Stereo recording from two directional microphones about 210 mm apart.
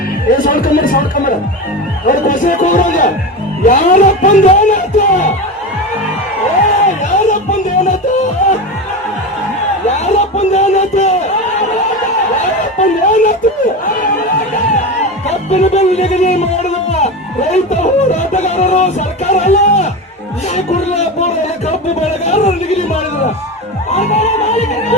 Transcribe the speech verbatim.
ಏ ಸೌಂಡ್ ಕಮ್ಮಿ ಸೌಂಡ್ ಕಮ್ಮಿ ಅವ್ರು ಬಸ್ಸಕ್ಕೆ ಹೋಗ್ರಂಗ ಯಾರಪ್ಪಂದ ಏನಾಯ್ತ ಯಾರಪ್ಪಂದ ಏನಾಯ್ತ ಯಾರಪ್ಪಂದ ಏನಾಯ್ತ ಯಾರಪ್ಪಂದ ಏನಾಯ್ತ ಕಬ್ಬಿನ ಬೆಲೆ ನಿಗದಿ ಮಾಡಿದ ರೈತ ಹೋರಾಟಗಾರರು ಸರ್ಕಾರ ಅಲ್ಲ ಈ ಕುಡ್ಲಾಪುರ ಕಬ್ಬು ಬೆಳೆಗಾರರು ನಿಗದಿ ಮಾಡಿದ್ರ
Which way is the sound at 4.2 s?
35° left (ahead or behind).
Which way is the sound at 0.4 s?
40° left (ahead or behind).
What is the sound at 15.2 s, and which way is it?
Music, 30° left (ahead or behind).